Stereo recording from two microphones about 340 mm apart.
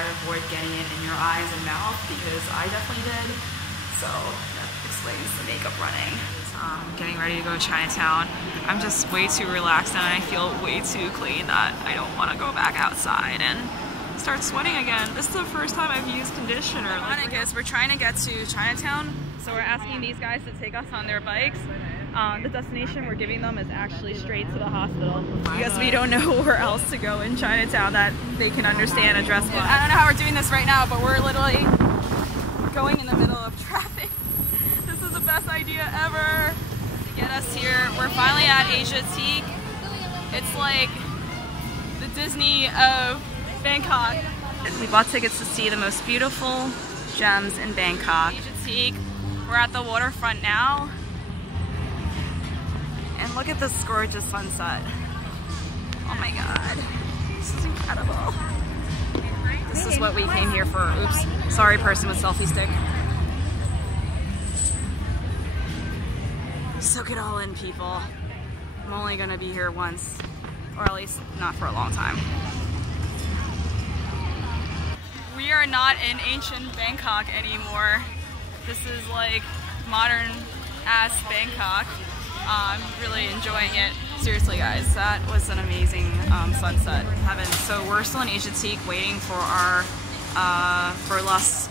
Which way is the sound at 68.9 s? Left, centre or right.
Centre.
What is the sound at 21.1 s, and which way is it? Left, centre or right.
Speech, right.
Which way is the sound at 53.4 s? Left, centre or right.
Centre.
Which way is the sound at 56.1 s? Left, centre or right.
Centre.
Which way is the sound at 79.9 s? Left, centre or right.
Centre.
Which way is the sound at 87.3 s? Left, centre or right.
Centre.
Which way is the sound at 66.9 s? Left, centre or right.
Centre.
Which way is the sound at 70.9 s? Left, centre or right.
Centre.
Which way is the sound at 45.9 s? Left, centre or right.
Centre.